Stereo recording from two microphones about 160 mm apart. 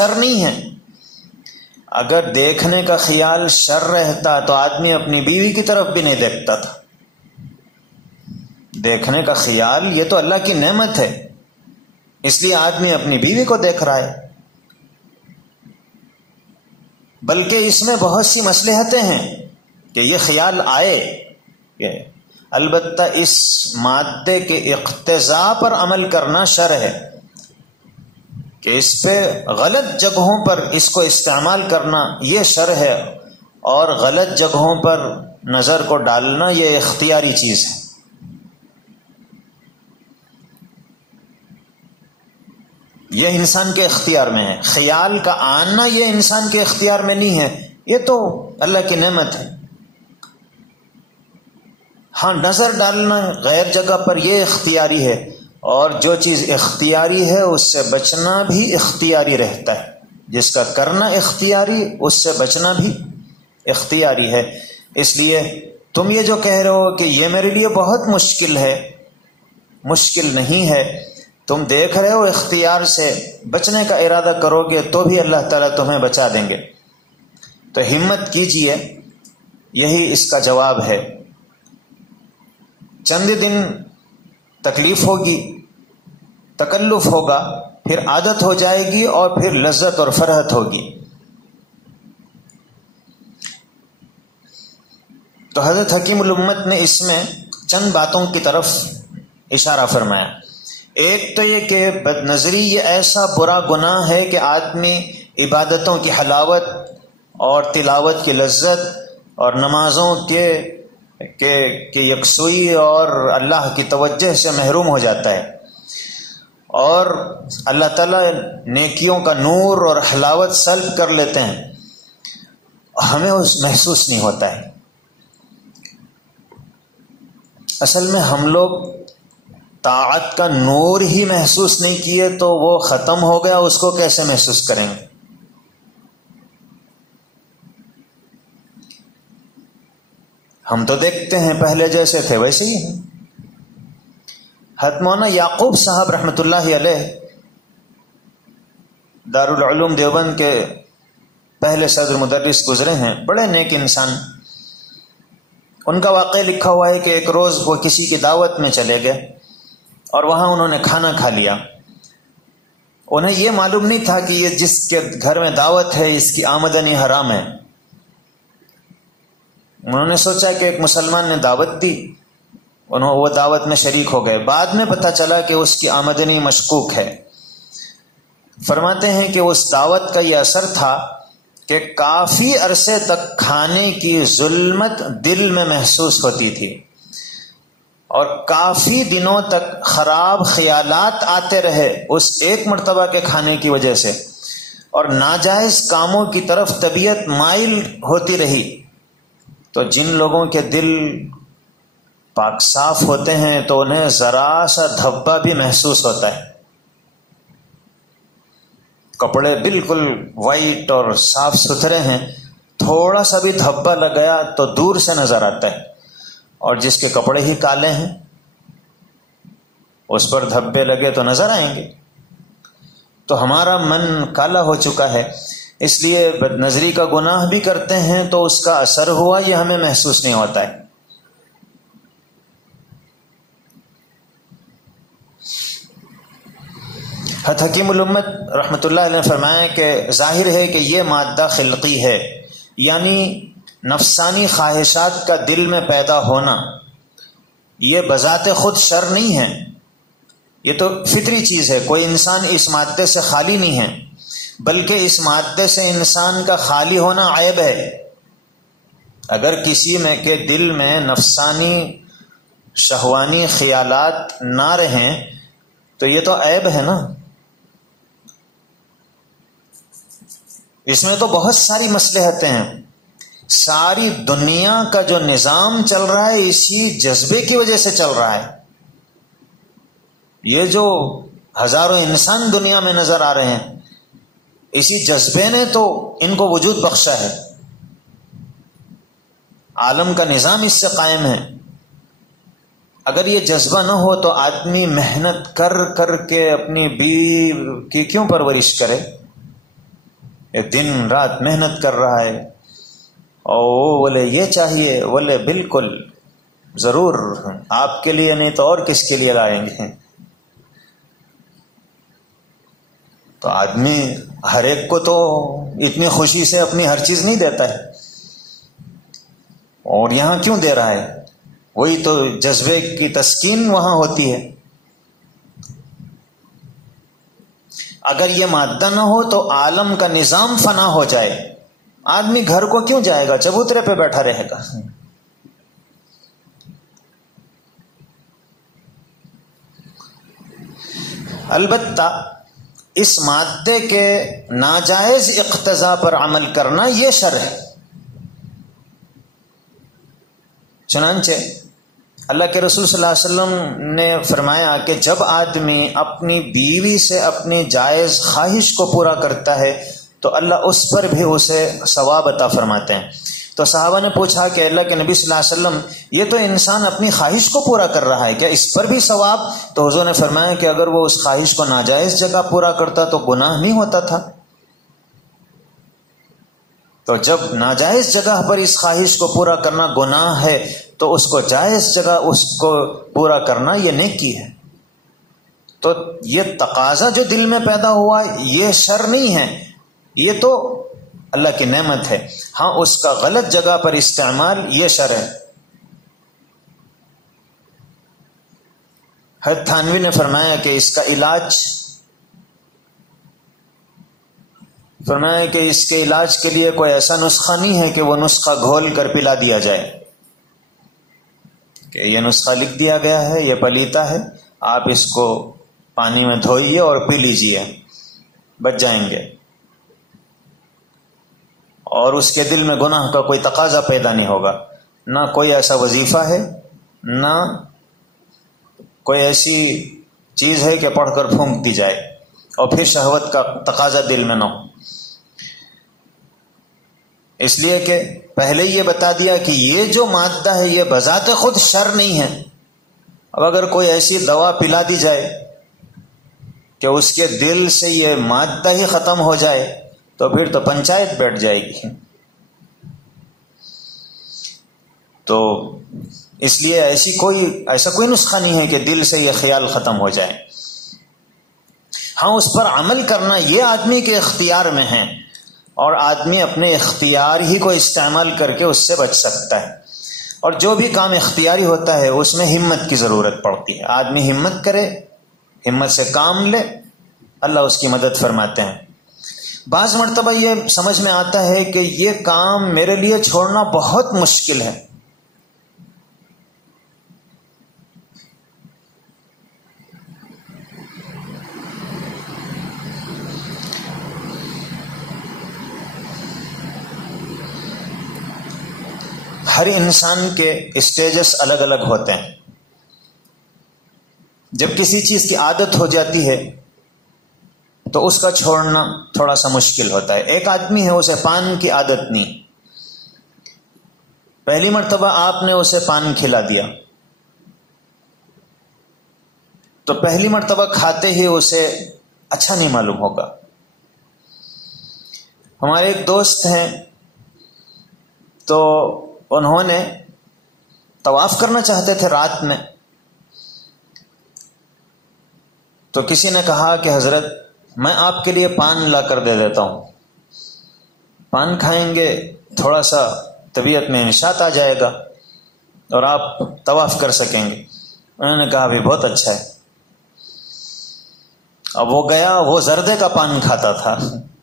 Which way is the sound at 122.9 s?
25° left (ahead or behind).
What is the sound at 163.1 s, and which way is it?
A man's voice, 25° left (ahead or behind).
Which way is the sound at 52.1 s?
25° left (ahead or behind).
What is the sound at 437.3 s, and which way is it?
A man's voice, 25° left (ahead or behind).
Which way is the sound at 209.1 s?
20° left (ahead or behind).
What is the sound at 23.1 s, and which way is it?
A man's voice, 20° left (ahead or behind).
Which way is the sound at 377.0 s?
20° left (ahead or behind).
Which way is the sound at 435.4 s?
20° left (ahead or behind).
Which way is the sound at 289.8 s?
20° left (ahead or behind).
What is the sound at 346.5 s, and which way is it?
Speech, 25° left (ahead or behind).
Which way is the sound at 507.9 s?
20° left (ahead or behind).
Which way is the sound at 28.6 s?
25° left (ahead or behind).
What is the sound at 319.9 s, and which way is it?
Speech, 20° left (ahead or behind).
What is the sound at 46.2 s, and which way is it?
A man's voice, 20° left (ahead or behind).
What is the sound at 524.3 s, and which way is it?
Owl, 20° left (ahead or behind).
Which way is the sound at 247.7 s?
25° left (ahead or behind).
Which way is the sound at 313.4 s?
25° left (ahead or behind).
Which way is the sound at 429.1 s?
25° left (ahead or behind).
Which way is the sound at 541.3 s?
25° left (ahead or behind).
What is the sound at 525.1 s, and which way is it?
A man's voice, 20° left (ahead or behind).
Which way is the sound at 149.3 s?
25° left (ahead or behind).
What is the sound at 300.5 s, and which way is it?
Speech, 25° left (ahead or behind).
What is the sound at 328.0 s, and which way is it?
Speech, 20° left (ahead or behind).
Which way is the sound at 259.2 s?
25° left (ahead or behind).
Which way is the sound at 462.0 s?
20° left (ahead or behind).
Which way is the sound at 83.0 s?
25° left (ahead or behind).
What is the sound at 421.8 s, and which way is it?
A man's voice, 25° left (ahead or behind).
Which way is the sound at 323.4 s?
20° left (ahead or behind).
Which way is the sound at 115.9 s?
20° left (ahead or behind).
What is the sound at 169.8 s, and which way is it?
A man's voice, 25° left (ahead or behind).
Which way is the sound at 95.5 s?
25° left (ahead or behind).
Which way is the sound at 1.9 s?
20° left (ahead or behind).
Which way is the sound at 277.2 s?
20° left (ahead or behind).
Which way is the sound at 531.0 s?
20° left (ahead or behind).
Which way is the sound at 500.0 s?
25° left (ahead or behind).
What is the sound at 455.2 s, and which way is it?
A man's voice, 25° left (ahead or behind).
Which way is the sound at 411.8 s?
20° left (ahead or behind).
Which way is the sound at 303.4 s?
25° left (ahead or behind).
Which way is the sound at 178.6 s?
20° left (ahead or behind).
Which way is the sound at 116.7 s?
25° left (ahead or behind).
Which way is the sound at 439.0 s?
20° left (ahead or behind).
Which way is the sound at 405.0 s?
25° left (ahead or behind).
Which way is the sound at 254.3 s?
20° left (ahead or behind).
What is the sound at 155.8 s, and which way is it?
A man's voice, 25° left (ahead or behind).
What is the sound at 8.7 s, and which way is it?
A man's voice, 20° left (ahead or behind).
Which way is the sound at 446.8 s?
20° left (ahead or behind).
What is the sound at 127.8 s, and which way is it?
A man's voice, 25° left (ahead or behind).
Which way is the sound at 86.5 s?
25° left (ahead or behind).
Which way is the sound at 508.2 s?
25° left (ahead or behind).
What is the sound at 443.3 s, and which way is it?
A man's voice, 25° left (ahead or behind).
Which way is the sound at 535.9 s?
20° left (ahead or behind).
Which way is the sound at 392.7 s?
25° left (ahead or behind).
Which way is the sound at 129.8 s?
25° left (ahead or behind).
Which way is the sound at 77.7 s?
25° left (ahead or behind).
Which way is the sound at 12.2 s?
25° left (ahead or behind).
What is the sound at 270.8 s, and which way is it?
Speech, 20° left (ahead or behind).